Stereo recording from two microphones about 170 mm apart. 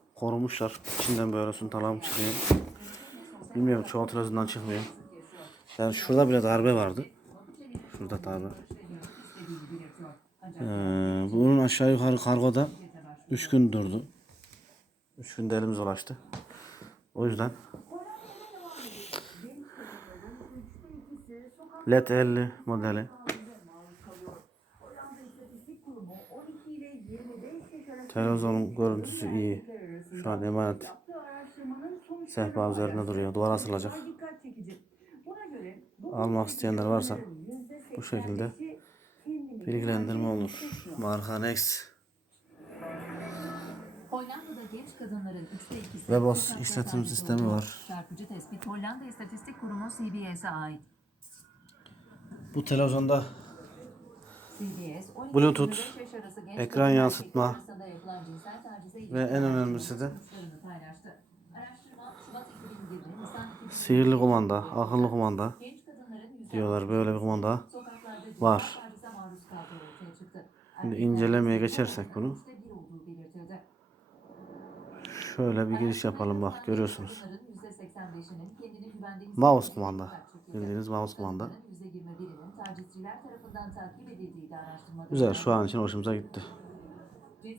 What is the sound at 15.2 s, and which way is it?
Speech, 30° left (ahead or behind).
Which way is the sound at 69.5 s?
15° left (ahead or behind).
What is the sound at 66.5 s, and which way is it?
Speech, 10° left (ahead or behind).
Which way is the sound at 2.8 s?
20° left (ahead or behind).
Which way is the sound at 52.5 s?
45° left (ahead or behind).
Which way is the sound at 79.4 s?
20° left (ahead or behind).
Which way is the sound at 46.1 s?
10° left (ahead or behind).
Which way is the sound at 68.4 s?
25° left (ahead or behind).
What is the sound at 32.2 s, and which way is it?
Speech, 15° left (ahead or behind).